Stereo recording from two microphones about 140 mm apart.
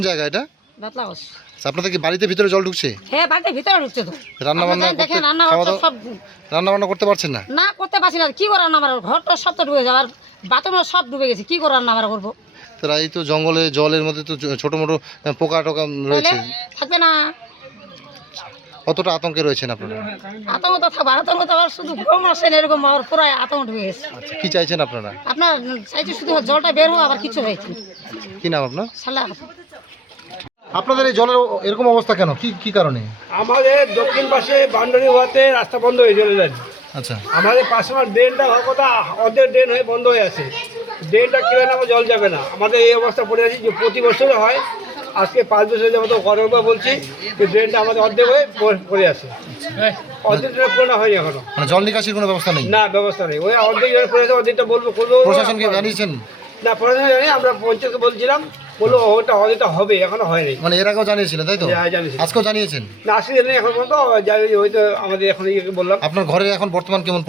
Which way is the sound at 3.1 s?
40° left (ahead or behind).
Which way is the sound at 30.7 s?
5° left (ahead or behind).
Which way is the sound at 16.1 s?
40° left (ahead or behind).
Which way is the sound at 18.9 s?
10° left (ahead or behind).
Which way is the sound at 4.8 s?
50° left (ahead or behind).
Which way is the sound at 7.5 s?
35° left (ahead or behind).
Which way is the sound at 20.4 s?
45° left (ahead or behind).